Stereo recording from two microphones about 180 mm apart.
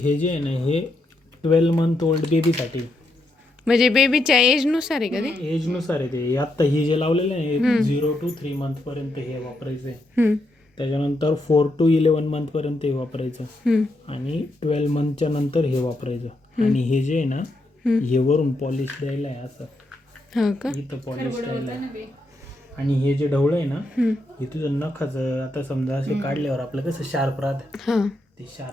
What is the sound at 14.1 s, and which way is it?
Speech, 30° left (ahead or behind).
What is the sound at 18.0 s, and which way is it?
Speech, 45° left (ahead or behind).